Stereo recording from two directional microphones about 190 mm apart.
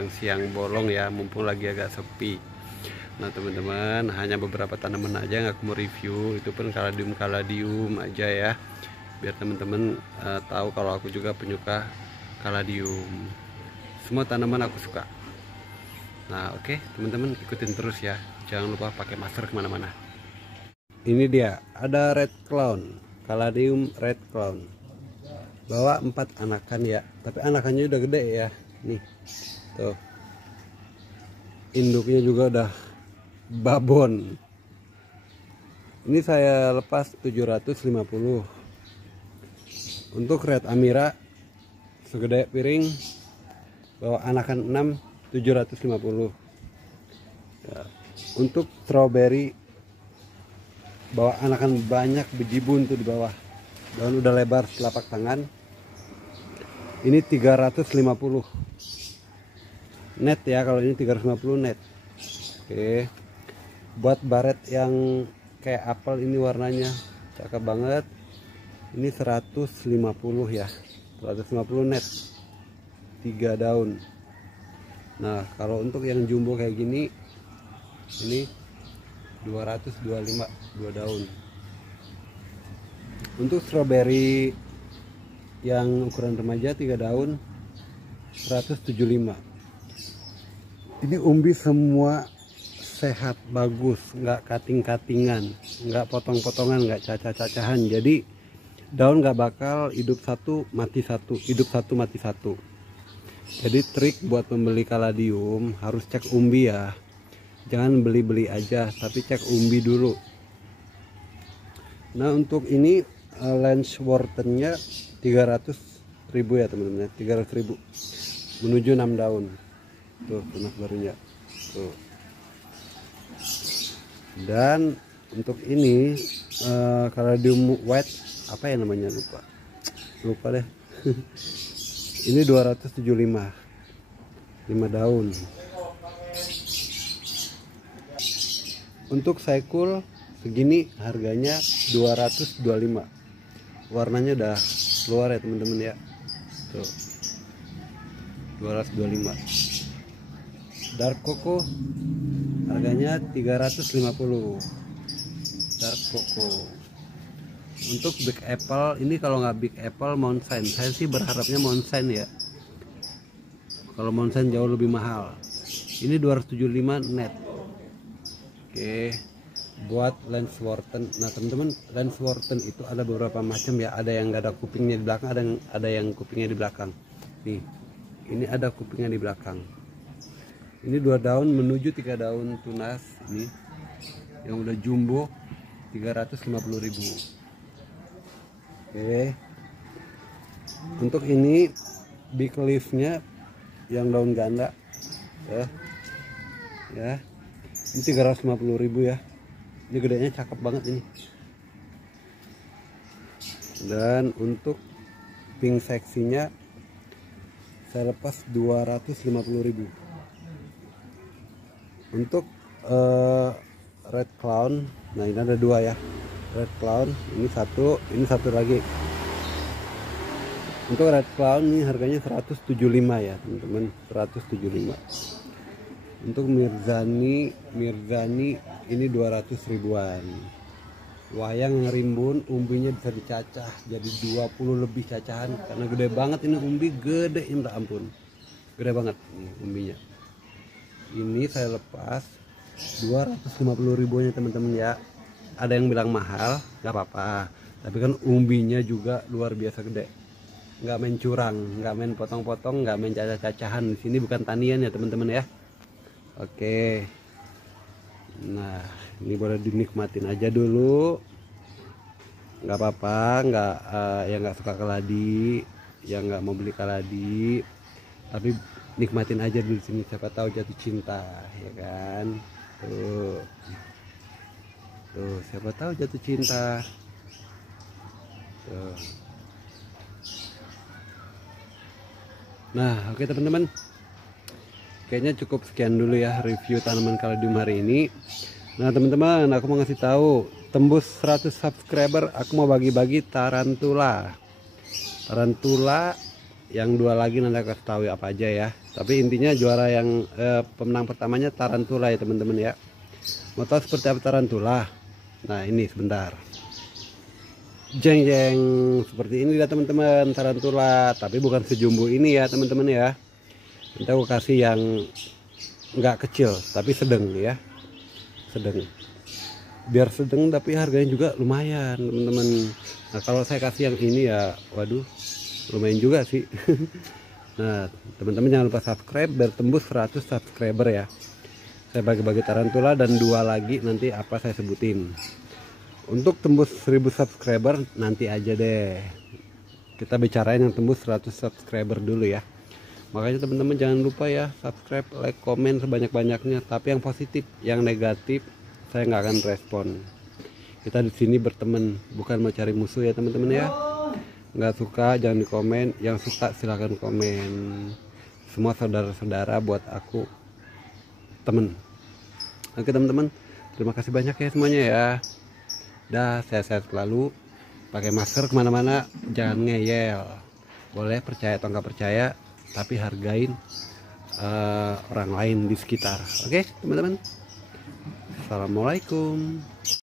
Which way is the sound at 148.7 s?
Centre (ahead or behind).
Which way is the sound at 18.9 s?
15° left (ahead or behind).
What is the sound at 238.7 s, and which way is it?
Speech, 5° left (ahead or behind).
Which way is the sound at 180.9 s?
15° left (ahead or behind).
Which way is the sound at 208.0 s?
30° left (ahead or behind).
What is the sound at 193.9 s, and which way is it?
Speech, 15° left (ahead or behind).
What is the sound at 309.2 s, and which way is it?
Speech, 5° right (ahead or behind).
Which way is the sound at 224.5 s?
10° left (ahead or behind).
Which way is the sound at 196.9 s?
Centre (ahead or behind).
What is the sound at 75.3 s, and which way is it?
Speech, 15° left (ahead or behind).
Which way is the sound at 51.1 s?
5° right (ahead or behind).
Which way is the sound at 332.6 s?
5° right (ahead or behind).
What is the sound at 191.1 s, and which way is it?
Speech, 5° left (ahead or behind).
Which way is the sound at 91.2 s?
25° left (ahead or behind).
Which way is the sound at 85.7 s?
5° left (ahead or behind).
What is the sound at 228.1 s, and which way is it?
Speech, 35° left (ahead or behind).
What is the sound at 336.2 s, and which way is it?
Speech, centre (ahead or behind).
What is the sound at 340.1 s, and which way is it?
Speech, centre (ahead or behind).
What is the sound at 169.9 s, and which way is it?
Speech, 20° left (ahead or behind).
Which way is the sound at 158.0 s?
5° left (ahead or behind).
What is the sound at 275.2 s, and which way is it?
Speech, 15° left (ahead or behind).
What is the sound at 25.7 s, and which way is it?
Speech, 15° left (ahead or behind).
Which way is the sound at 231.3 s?
20° left (ahead or behind).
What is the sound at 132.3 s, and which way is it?
Speech, 5° left (ahead or behind).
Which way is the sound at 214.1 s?
15° left (ahead or behind).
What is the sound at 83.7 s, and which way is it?
Speech, 5° left (ahead or behind).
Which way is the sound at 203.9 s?
5° left (ahead or behind).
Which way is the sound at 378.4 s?
Centre (ahead or behind).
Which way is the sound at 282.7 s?
5° left (ahead or behind).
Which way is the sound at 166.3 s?
Centre (ahead or behind).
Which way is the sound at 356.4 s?
Centre (ahead or behind).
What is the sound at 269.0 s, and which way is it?
Speech, 10° left (ahead or behind).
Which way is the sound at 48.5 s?
5° left (ahead or behind).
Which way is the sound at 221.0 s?
10° left (ahead or behind).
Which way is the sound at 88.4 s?
10° left (ahead or behind).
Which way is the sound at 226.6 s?
20° left (ahead or behind).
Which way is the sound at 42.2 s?
30° right (ahead or behind).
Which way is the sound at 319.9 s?
5° right (ahead or behind).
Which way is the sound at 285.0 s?
5° left (ahead or behind).